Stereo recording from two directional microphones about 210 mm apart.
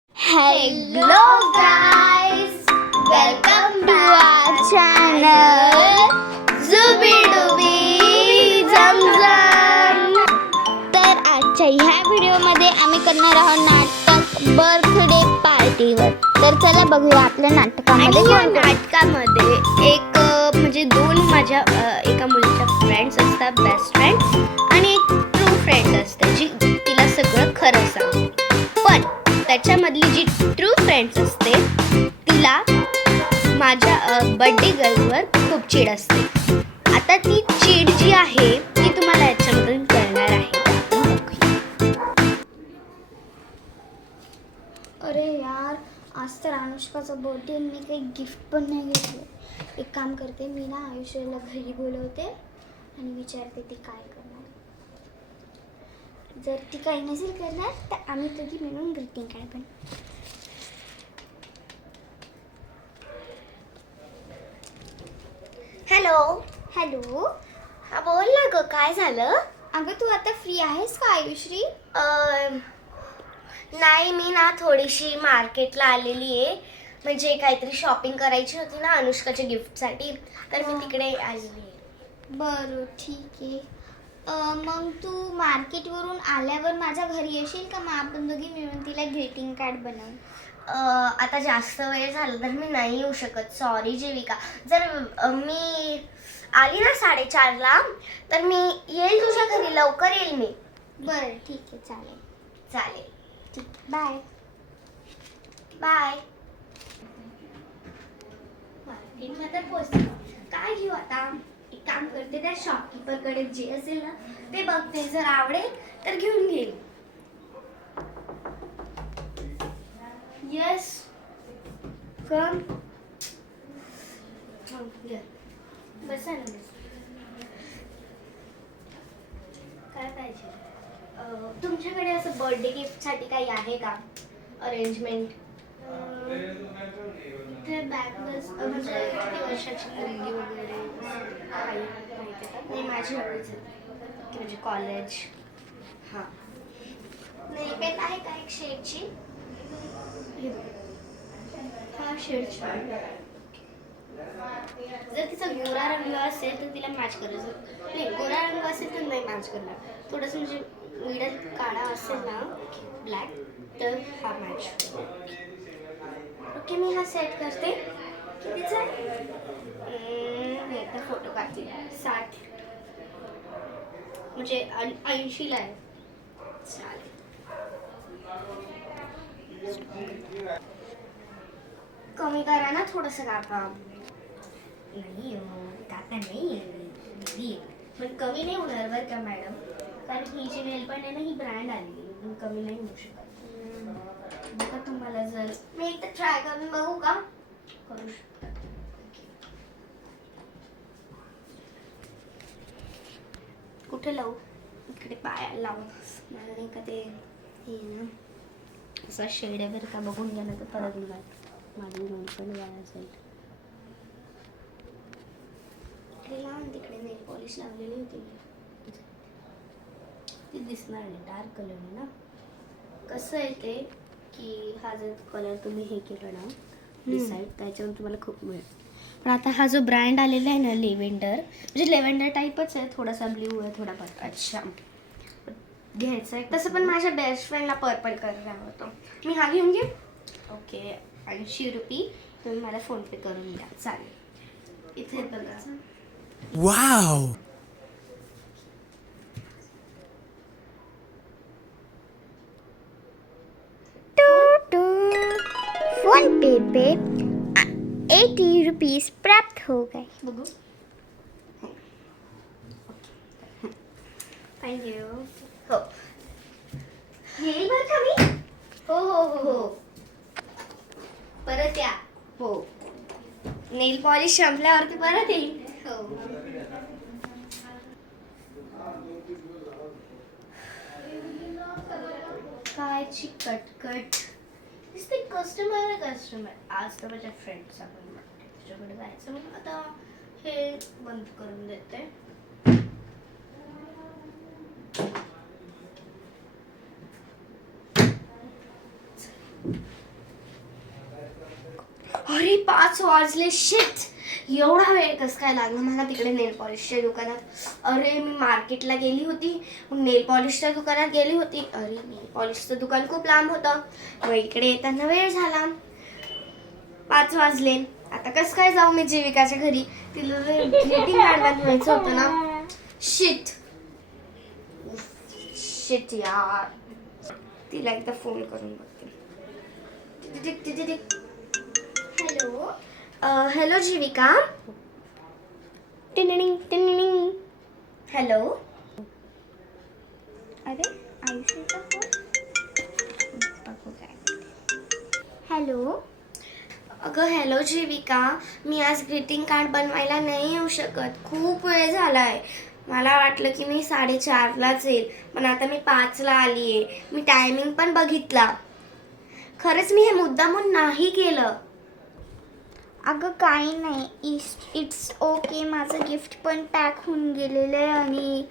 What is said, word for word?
Hello guys, welcome to our channel Zubi Dubi Zamzam. तर आजच्या ह्या व्हिडिओमध्ये आम्ही करणार आहोत नाटक बर्थडे पार्टीवर. तर चला बघूया आपल्या नाटकामध्ये. या नाटकामध्ये एक म्हणजे दोन माझ्या एका मुलीच्या फ्रेंड्स असतात, बेस्ट फ्रेंड, आणि एक ट्रू फ्रेंड असते जी तिला सगळं खरं सांगते. पण त्याच्यामधली जी ट्रू फ्रेंड्स असते तिला माझ्या बर्थडे गर्लवर खूप चीड असते. आता ती चीड जी आहे ती तुम्हाला याच्यामधून कळणार आहे. अरे यार, आज तर अनुष्काचं बर्थडे, मी काही गिफ्ट पण नाही घेतलं. एक काम करते, मी ना आयुष्याला घरी बोलवते आणि विचारते ती काय करणार. जर ती काही नसेल करणार तर आम्ही दोघी मिळून ग्रीटिंग कार्ड पण. हॅलो हॅलो हा बोल ना ग, काय झालं? अगं तू आता फ्री आहेस का आयुश्री? नाही, मी ना थोडीशी मार्केटला आलेली आहे, म्हणजे काहीतरी शॉपिंग करायची होती ना अनुष्काच्या गिफ्टसाठी, तर मी तिकडे आलेली आहे. बरं ठीक आहे. मग तू मार्केटवरून आल्यावर माझ्या घरी येशील का? मग आपण दोघी मिळून तिला ग्रीटिंग कार्ड बनवू. आता जास्त वेळ झाला तर मी नाही येऊ शकत, सॉरी जीविका. जर मी आली ना साडेचारला तर मी येईल तुझ्या घरी, लवकर येईल मी. बरं ठीक आहे, चालेल चालेल ठीक, बाय बाय. मार्केटमध्ये पोहोचते, काय घेऊ आता? एक काम करते, त्या शॉपकीपरकडे जे असेल ना ते बघते, जर आवडेल तर घेऊन घेईल. येस कम बसा ना. काय पाहिजे तुमच्याकडे? असं बर्थडे गिफ्टसाठी काही आहे का अरेंजमेंट? इथे बॅगलेस म्हणजे किती वर्षाची मुलगी वगैरे काही माहिती का? नाही, माझी आवडीच आहे, म्हणजे कॉलेज. हां नाही, पेन आहे का एक शेडची? हा शेड छान. जर तिचा गोरा रंग असेल तर तिला मॅच करायचं. नाही, गोरा रंग असेल तर नाही मॅच करणार. थोडंसं म्हणजे मिडल काळा असेल ना, ब्लॅक, तर हा मॅच. ओके, मी हा सेट करते. कितीचा आहे? मी आता फोटो काढते. साठ म्हणजे ऐंशीला आहे. चालेल. कमी करा ना थोडंसं काका. नाही काका नाही, पण कमी नाही होणार बरं का मॅडम, कारण ही जी नेल पण आहे ना ही ब्रँड आली, पण कमी नाही होऊ शकत. बघा तुम्हाला जर मी एकदा ट्राय करून बघू का? करू शकता. कुठे लावू? इकडे पाया लावून मला नाही का ते हे ना असा शेड वगैरे का बघून गेला तर परत माझी नोंदपण वाया जाईल. इकडे लावून तिकडे नेल पॉलिश लावलेली होती ती दिसणार नाही, डार्क कलर आहे ना. कसं आहे ते की हा जर कलर तुम्ही हे केलं ना डिसाईड त्याच्यावर तुम्हाला खूप मिळेल. पण आता हा जो ब्रँड आलेला आहे ना लेव्हेंडर म्हणजे लेव्हेंडर टाईपच आहे, थोडासा ब्ल्यू आहे थोडा पर्पल. अच्छा घ्यायचं आहे. तसं पण माझ्या बेस्ट फ्रेंडला पर्पल कलर आवडतो. मी हा घेऊन घे. ओके ऐंशी रुपये तुम्ही मला फोनपे करून द्या. चालेल. इथे बघा. वाव फोन पे पे एटी रुपीस प्राप्त हो गए. बघू. थँक्यू. हो येईल बरं का मी. हो हो हो हो परत या. हो नेल पॉलिश संपल्यावरती परत येईल. हो कायची कटकट दिसते. कस्टमर आहे कस्टमर. आज तर माझ्या फ्रेंडचा पण त्याच्याकडे जायचं म्हणून आता हे बंद करून देते. अरे पाच वाजले. शिट एवढा वेळ कसं काय लागला मला तिकडे नेल पॉलिशच्या दुकानात. अरे मी मार्केटला गेली होती नेल पॉलिशच्या दुकानात गेली होती. अरे नेल पॉलिशचं दुकान खूप लांब होतं मग इकडे येताना वेळ झाला. पाच वाजले. आता कसं काय जाऊ मी जीविकाच्या घरी. तिला ग्रीटिंग कार्ड बनवायचं होतं ना. शिट शिट यार. तिला एकदा फोन करून बघते. हॅलो हॅलो जीविका. Tinning tinning. हॅलो. अरे आयुषीचा फोन. बघू काय. हॅलो. अगं हॅलो जीविका मी आज ग्रीटिंग कार्ड बनवायला नाही येऊ शकत. खूप वेळ झाला आहे. मला वाटलं की मी साडेचारलाच येईल पण आता मी पाचला आली आहे. मी टायमिंग पण बघितला. खरंच मी हे मुद्दामून नाही केलं. अगं काही नाही. It's it's okay. माझं गिफ्ट पण पॅक होऊन गेलेलं आहे आणि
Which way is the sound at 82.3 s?
15° left (ahead or behind).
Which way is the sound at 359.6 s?
15° left (ahead or behind).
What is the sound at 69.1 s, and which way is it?
A child's voice, 20° left (ahead or behind).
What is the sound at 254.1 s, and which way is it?
Music, 5° left (ahead or behind).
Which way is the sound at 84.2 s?
15° left (ahead or behind).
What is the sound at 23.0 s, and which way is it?
Music, centre (ahead or behind).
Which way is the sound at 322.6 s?
15° left (ahead or behind).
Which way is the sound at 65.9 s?
25° left (ahead or behind).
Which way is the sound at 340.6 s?
Centre (ahead or behind).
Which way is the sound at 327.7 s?
10° left (ahead or behind).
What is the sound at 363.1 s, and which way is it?
A child's voice, 5° left (ahead or behind).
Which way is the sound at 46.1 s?
20° left (ahead or behind).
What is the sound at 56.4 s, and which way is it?
A child's voice, 15° left (ahead or behind).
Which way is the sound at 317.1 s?
10° left (ahead or behind).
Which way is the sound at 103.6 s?
15° left (ahead or behind).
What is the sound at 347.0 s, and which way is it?
A child's voice, 15° left (ahead or behind).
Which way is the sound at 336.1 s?
10° left (ahead or behind).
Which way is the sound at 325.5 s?
10° left (ahead or behind).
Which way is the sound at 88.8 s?
15° left (ahead or behind).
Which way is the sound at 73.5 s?
15° left (ahead or behind).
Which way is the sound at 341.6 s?
Centre (ahead or behind).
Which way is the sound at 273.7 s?
35° left (ahead or behind).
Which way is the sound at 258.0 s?
10° left (ahead or behind).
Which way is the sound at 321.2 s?
Centre (ahead or behind).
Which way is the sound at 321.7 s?
15° left (ahead or behind).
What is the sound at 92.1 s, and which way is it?
A woman's voice, 10° left (ahead or behind).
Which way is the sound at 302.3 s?
10° left (ahead or behind).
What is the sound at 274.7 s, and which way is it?
A child's voice, 15° left (ahead or behind).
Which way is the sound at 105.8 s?
10° left (ahead or behind).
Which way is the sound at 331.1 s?
Centre (ahead or behind).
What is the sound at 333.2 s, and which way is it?
A woman's voice, 15° left (ahead or behind).